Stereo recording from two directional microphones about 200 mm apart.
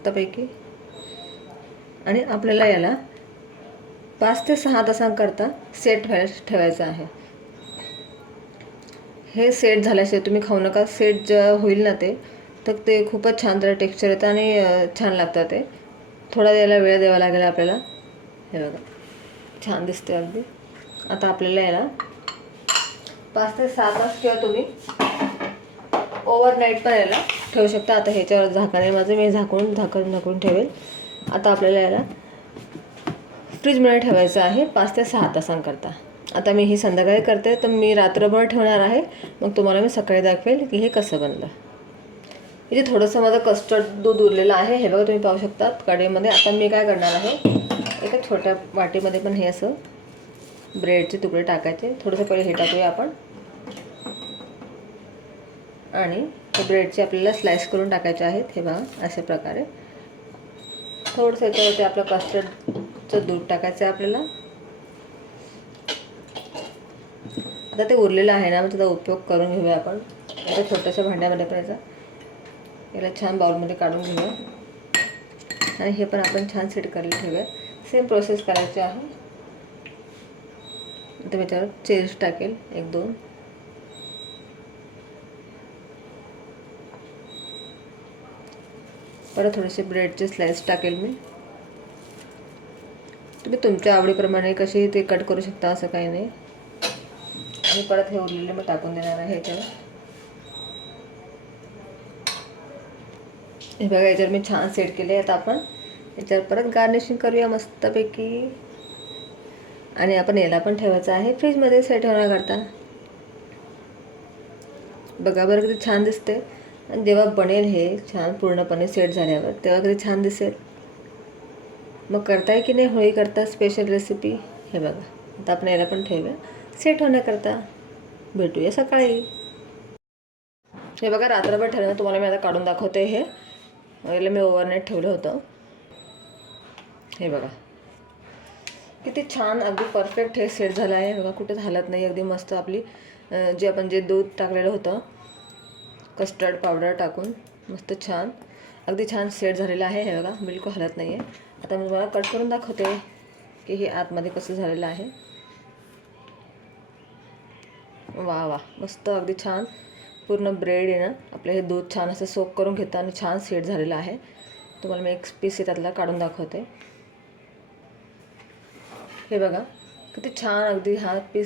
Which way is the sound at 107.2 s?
50° right (ahead or behind).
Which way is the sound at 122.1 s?
50° right (ahead or behind).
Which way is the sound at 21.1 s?
50° right (ahead or behind).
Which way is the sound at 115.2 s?
45° right (ahead or behind).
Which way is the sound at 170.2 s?
45° right (ahead or behind).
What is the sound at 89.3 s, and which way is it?
A woman's voice, 50° right (ahead or behind).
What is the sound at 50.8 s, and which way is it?
Speech, 50° right (ahead or behind).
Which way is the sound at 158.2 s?
45° right (ahead or behind).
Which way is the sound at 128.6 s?
45° right (ahead or behind).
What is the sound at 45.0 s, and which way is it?
Speech, 45° right (ahead or behind).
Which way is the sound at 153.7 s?
45° right (ahead or behind).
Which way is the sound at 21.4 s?
50° right (ahead or behind).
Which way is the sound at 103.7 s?
40° right (ahead or behind).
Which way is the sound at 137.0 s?
45° right (ahead or behind).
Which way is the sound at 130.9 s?
40° right (ahead or behind).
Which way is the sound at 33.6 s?
40° right (ahead or behind).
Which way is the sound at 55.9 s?
50° right (ahead or behind).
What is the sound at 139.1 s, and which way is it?
A woman's voice, 45° right (ahead or behind).